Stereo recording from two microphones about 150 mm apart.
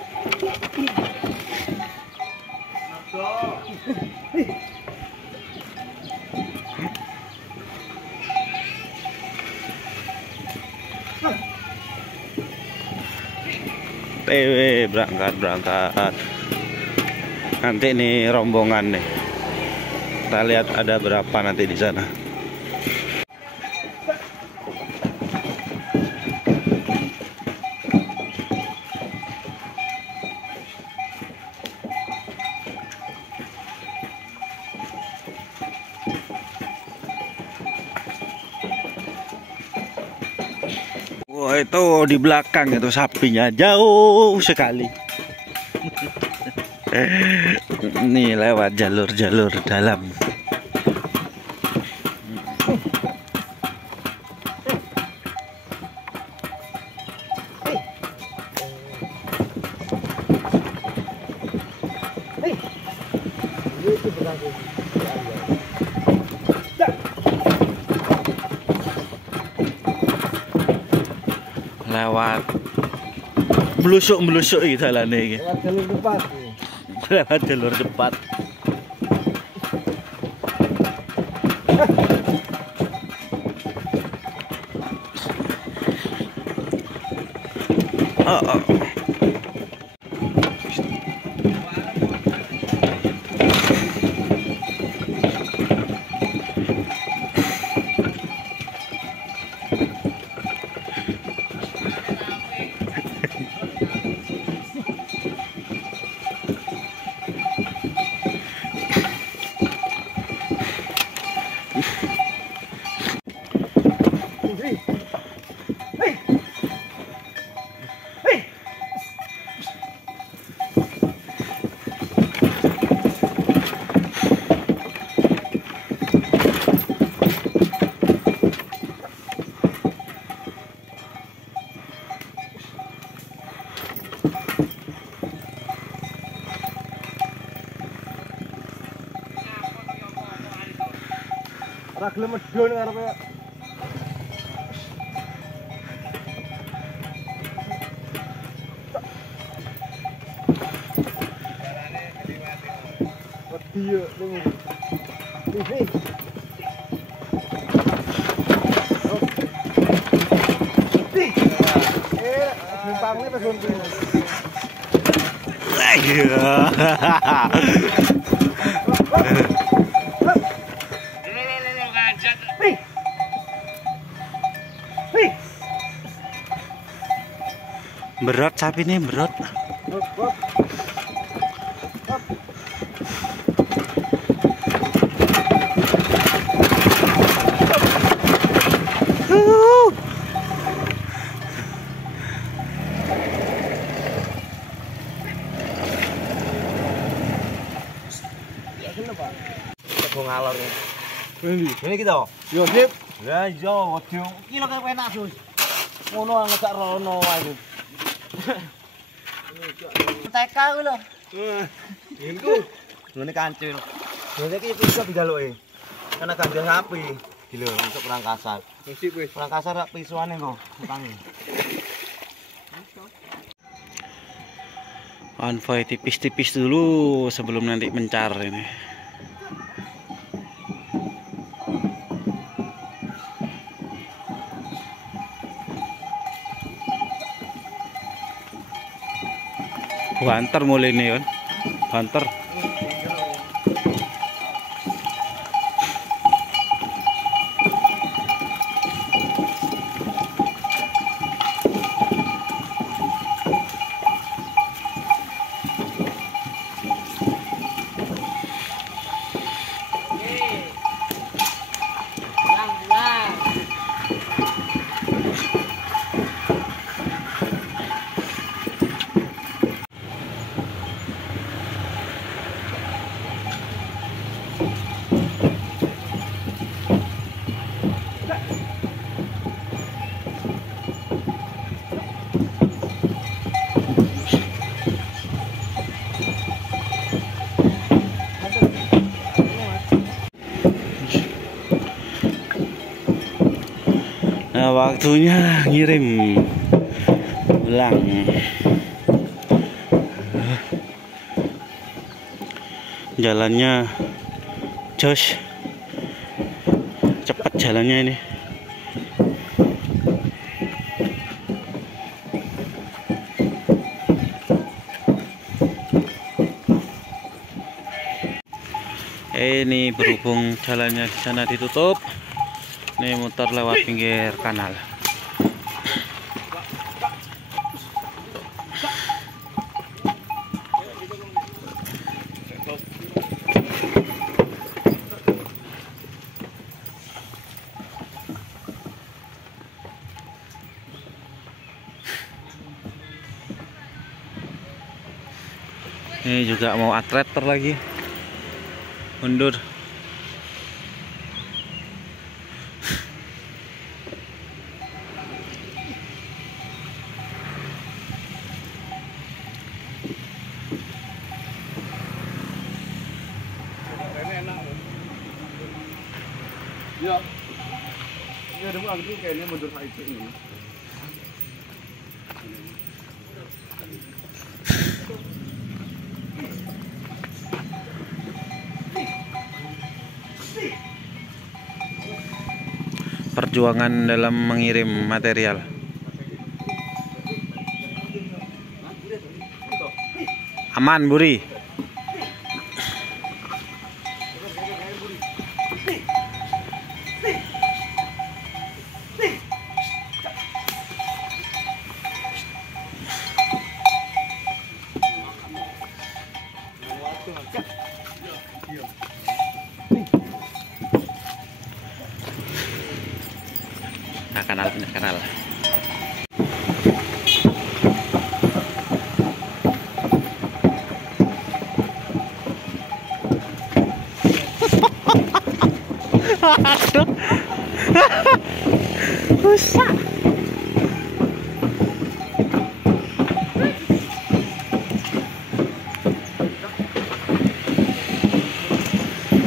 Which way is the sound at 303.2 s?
5° right (ahead or behind).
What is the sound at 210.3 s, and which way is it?
Speech, 25° right (ahead or behind).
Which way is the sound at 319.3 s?
10° right (ahead or behind).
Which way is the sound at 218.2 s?
30° right (ahead or behind).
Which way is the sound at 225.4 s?
5° right (ahead or behind).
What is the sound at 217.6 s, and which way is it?
Speech, 40° right (ahead or behind).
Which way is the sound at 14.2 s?
5° left (ahead or behind).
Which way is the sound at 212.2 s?
30° right (ahead or behind).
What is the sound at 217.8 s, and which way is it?
Speech, 20° right (ahead or behind).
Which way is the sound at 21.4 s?
5° left (ahead or behind).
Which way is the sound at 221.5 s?
90° right.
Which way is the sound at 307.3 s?
5° left (ahead or behind).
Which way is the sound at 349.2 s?
5° right (ahead or behind).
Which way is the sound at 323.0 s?
Centre (ahead or behind).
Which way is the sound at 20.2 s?
15° left (ahead or behind).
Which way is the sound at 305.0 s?
5° left (ahead or behind).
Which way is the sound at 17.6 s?
5° left (ahead or behind).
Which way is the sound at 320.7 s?
5° left (ahead or behind).